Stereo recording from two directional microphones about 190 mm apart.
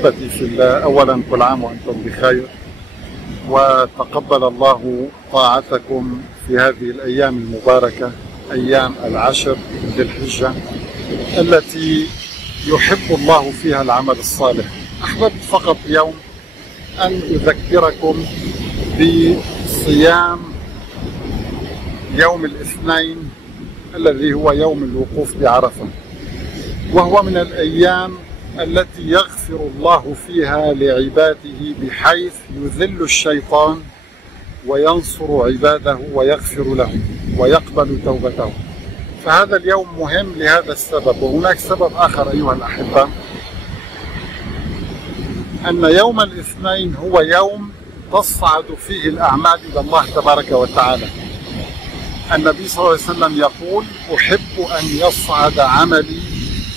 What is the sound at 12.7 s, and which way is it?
Speech, centre (ahead or behind).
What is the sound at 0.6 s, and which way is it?
Speech, 5° left (ahead or behind).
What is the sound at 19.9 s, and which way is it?
Speech, centre (ahead or behind).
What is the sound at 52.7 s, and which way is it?
Speech, centre (ahead or behind).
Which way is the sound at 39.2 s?
Centre (ahead or behind).